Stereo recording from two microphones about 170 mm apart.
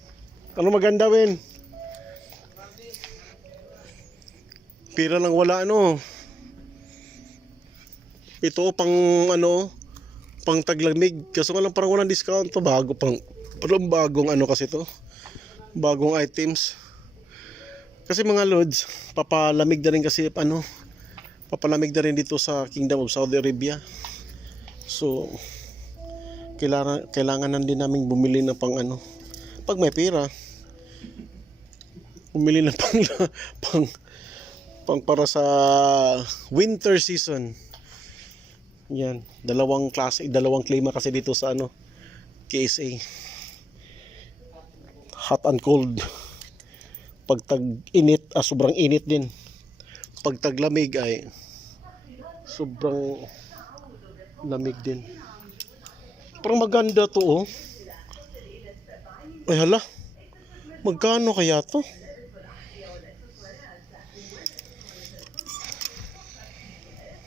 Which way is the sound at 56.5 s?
20° left (ahead or behind).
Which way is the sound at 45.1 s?
15° left (ahead or behind).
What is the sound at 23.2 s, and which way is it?
A man's voice, 10° left (ahead or behind).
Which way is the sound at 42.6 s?
5° left (ahead or behind).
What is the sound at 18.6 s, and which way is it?
A man's voice, 20° left (ahead or behind).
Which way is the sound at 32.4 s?
Centre (ahead or behind).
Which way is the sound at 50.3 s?
Centre (ahead or behind).